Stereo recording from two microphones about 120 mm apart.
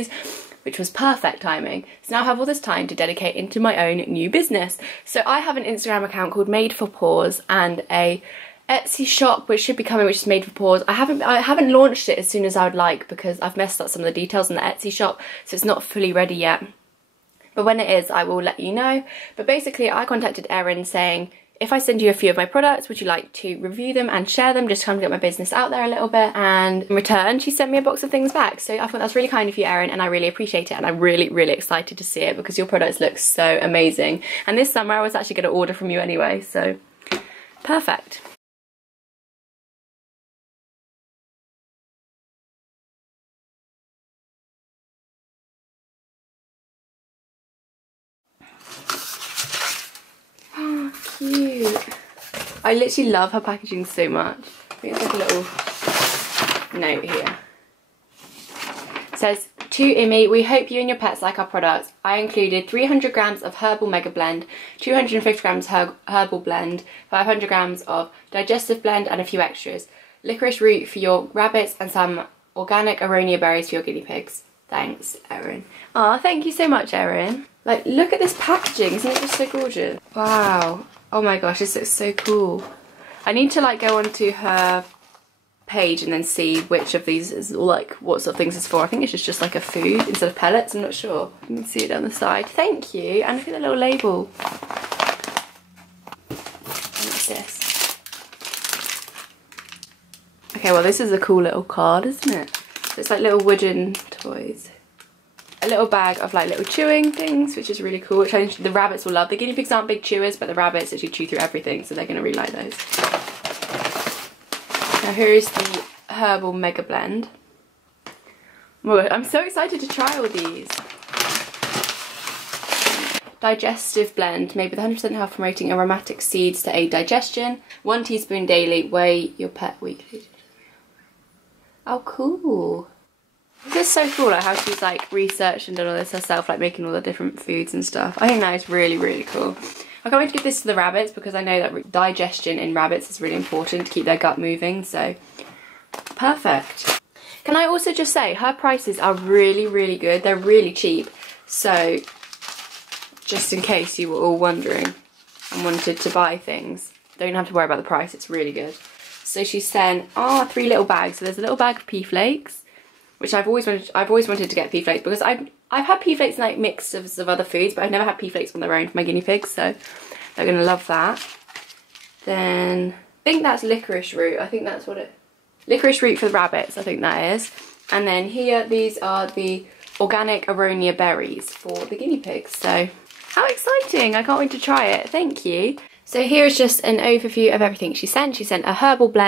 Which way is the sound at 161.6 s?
25° left (ahead or behind).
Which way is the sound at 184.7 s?
Centre (ahead or behind).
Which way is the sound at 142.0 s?
15° left (ahead or behind).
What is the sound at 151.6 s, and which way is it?
Speech, 25° left (ahead or behind).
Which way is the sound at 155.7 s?
Centre (ahead or behind).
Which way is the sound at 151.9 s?
Centre (ahead or behind).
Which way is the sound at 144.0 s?
20° left (ahead or behind).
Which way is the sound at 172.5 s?
20° left (ahead or behind).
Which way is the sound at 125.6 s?
25° right (ahead or behind).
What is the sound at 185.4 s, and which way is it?
Speech, 20° left (ahead or behind).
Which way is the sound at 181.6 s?
Centre (ahead or behind).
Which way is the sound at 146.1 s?
25° left (ahead or behind).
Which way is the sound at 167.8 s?
20° right (ahead or behind).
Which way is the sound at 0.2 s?
15° right (ahead or behind).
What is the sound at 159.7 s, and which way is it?
Speech, centre (ahead or behind).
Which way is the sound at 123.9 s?
15° left (ahead or behind).